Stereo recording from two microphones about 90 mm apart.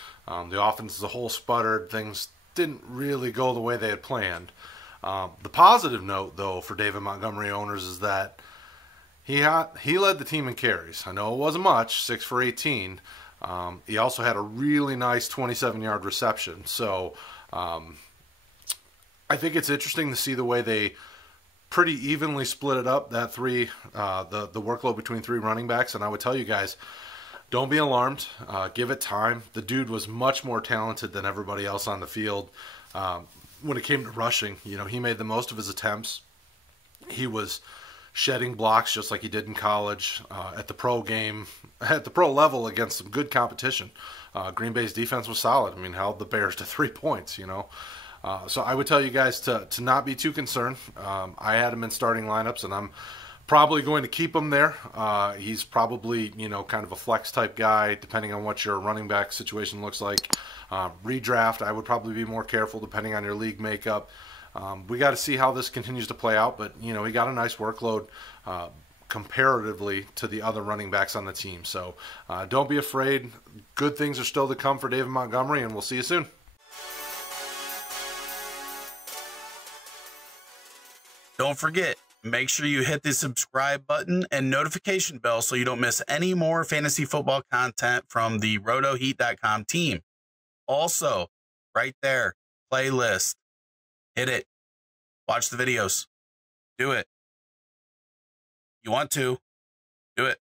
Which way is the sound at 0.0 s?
60° right (ahead or behind).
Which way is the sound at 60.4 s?
50° right (ahead or behind).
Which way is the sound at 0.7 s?
45° right (ahead or behind).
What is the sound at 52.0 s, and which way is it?
Speech, 50° right (ahead or behind).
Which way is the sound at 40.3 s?
50° right (ahead or behind).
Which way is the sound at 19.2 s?
55° right (ahead or behind).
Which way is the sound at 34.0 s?
35° right (ahead or behind).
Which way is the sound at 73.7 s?
40° right (ahead or behind).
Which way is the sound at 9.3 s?
50° right (ahead or behind).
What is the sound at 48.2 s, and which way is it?
Speech, 70° right (ahead or behind).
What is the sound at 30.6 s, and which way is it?
Speech, 45° right (ahead or behind).